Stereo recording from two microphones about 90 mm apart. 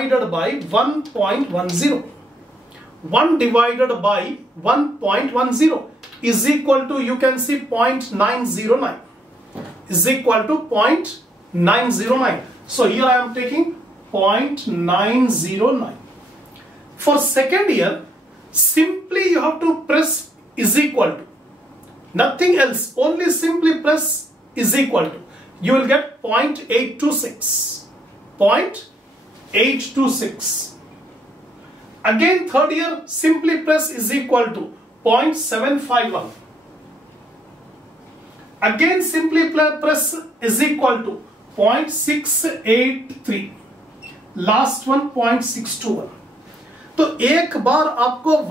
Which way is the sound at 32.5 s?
15° right (ahead or behind).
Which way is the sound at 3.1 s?
15° right (ahead or behind).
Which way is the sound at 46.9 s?
15° right (ahead or behind).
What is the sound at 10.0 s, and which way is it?
A man's voice, 15° right (ahead or behind).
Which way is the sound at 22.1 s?
15° right (ahead or behind).